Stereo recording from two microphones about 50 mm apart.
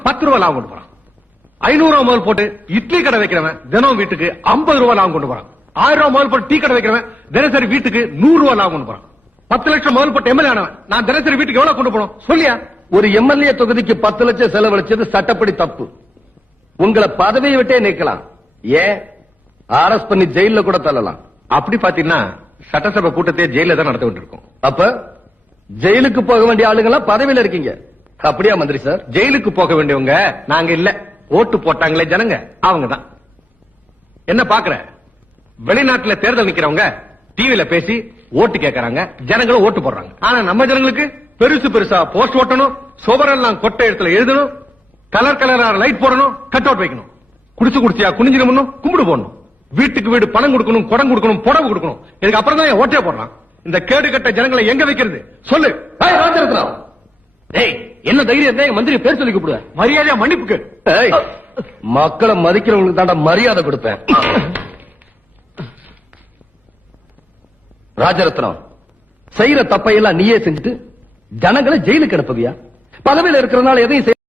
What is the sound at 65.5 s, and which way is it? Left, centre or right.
Beatboxing, right.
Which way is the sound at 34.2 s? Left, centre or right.
Right.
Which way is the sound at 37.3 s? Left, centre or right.
Right.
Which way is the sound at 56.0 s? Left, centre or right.
Right.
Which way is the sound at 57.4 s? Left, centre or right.
Right.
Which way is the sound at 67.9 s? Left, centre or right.
Right.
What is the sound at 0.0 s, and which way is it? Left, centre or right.
A man's voice, right.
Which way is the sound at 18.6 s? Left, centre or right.
Right.